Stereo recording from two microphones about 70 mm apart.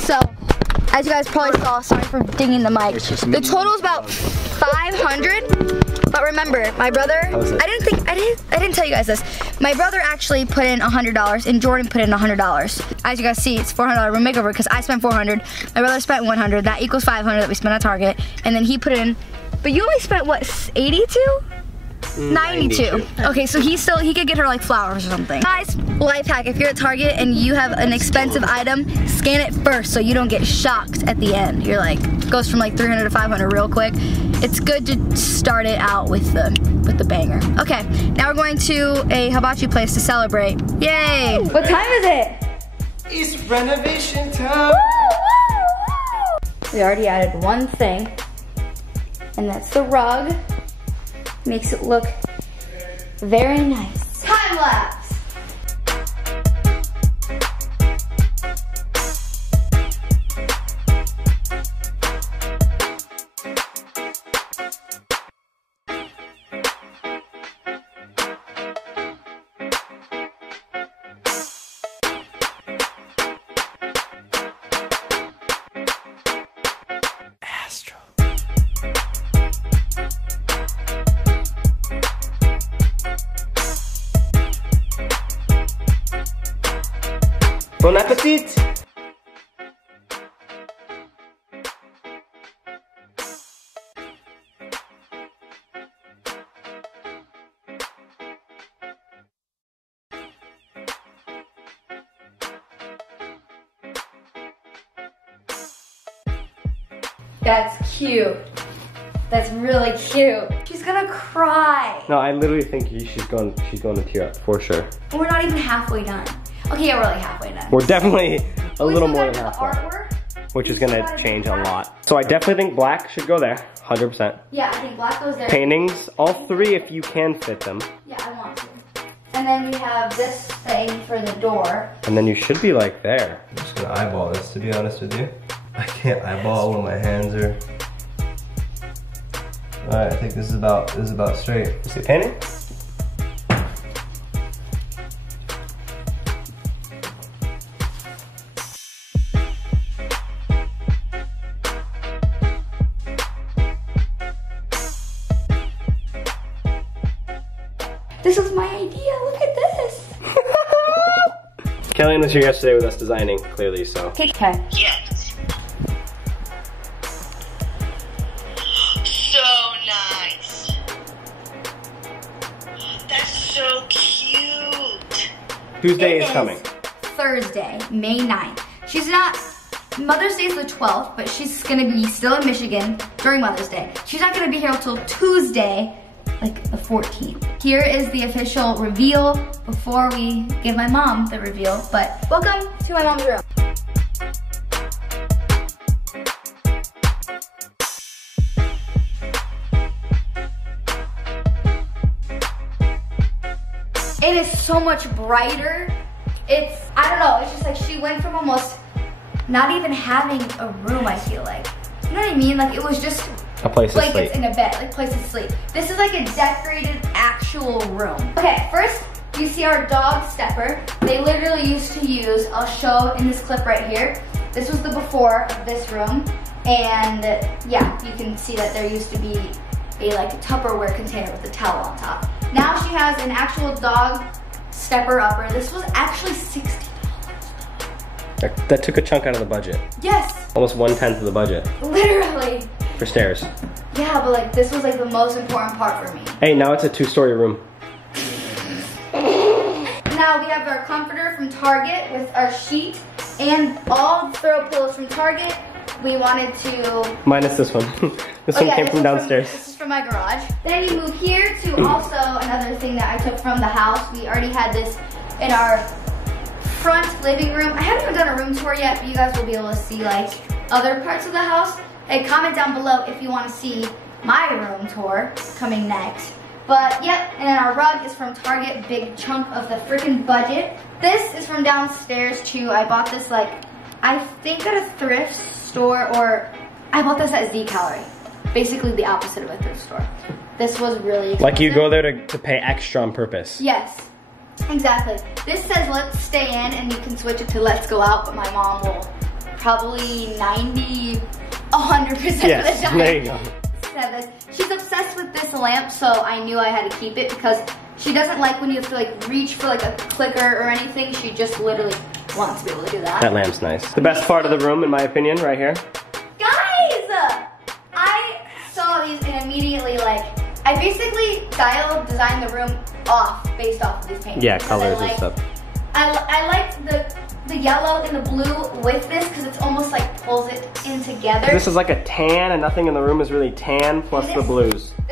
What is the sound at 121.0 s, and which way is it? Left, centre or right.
Speech, left.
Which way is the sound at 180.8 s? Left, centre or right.
Centre.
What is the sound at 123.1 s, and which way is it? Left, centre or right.
Speech, centre.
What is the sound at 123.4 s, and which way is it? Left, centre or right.
Speech, centre.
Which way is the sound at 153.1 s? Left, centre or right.
Centre.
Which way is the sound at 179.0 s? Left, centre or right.
Centre.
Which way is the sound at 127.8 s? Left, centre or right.
Centre.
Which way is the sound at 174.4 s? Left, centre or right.
Right.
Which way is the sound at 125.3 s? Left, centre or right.
Centre.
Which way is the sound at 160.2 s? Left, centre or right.
Left.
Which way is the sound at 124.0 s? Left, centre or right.
Left.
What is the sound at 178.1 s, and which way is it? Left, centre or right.
Speech, centre.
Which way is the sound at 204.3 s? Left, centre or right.
Left.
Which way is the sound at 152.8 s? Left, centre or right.
Right.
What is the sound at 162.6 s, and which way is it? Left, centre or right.
Speech, centre.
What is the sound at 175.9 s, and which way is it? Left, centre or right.
Speech, left.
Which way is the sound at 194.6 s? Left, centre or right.
Centre.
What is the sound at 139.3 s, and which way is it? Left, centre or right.
Music, centre.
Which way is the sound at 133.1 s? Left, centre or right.
Centre.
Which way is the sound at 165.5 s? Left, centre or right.
Centre.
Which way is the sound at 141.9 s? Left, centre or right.
Left.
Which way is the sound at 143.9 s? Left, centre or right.
Centre.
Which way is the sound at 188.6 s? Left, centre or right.
Left.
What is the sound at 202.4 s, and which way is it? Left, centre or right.
Music, centre.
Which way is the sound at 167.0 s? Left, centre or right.
Centre.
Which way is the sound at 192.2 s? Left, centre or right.
Left.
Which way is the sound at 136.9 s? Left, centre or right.
Centre.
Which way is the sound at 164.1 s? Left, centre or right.
Right.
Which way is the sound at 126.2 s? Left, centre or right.
Left.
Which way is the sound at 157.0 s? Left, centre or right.
Centre.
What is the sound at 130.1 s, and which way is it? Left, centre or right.
Speech, centre.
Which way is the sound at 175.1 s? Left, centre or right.
Centre.